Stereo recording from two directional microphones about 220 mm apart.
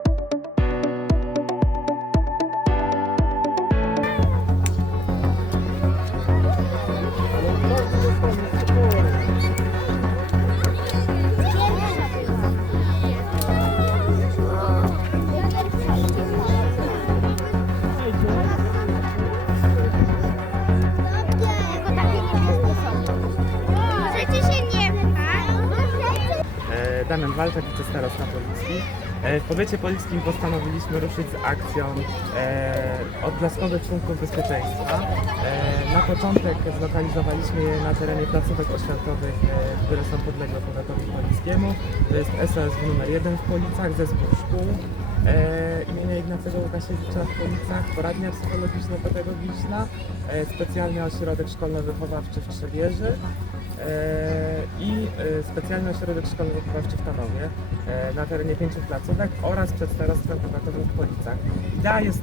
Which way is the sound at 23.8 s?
Centre (ahead or behind).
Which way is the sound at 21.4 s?
15° left (ahead or behind).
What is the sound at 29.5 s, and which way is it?
Speech, centre (ahead or behind).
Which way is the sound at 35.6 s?
20° right (ahead or behind).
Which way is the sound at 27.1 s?
10° right (ahead or behind).